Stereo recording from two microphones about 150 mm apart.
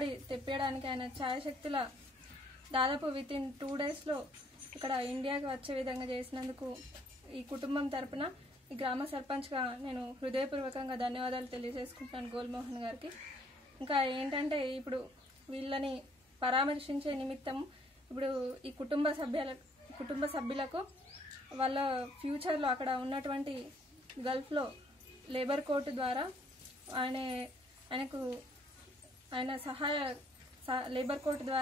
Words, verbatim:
తెప్పడానికి ఆయన ఛాయాశక్తుల దాదాపు with in two డేస్లో ఇక్కడ ఇండియాకి వచ్చే విధంగా చేసినందుకు ఈ కుటుంబం తరపున ఈ గ్రామ సర్పంచ్గా నేను హృదయపూర్వకంగా ధన్యవాదాలు తెలియజేసుకుంటున్నాను గోల్మోహన్ గారికి. ఇంకా ఏంటంటే ఇప్పుడు వీళ్ళని పరామర్శించే నిమిత్తం ఇప్పుడు ఈ కుటుంబ సభ్యుల కుటుంబ సభ్యులకు వాళ్ళ ఫ్యూచర్లో అక్కడ ఉన్నటువంటి గల్ఫ్లో లేబర్ కోర్టు ద్వారా ఆయన ఆయనకు ఆయన సహాయ లేబర్ కోర్టు ద్వారా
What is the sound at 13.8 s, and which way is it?
A woman's voice, 35° right (ahead or behind).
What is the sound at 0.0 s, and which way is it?
A woman's voice, 35° right (ahead or behind).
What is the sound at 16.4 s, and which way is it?
A woman's voice, 35° right (ahead or behind).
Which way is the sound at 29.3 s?
35° right (ahead or behind).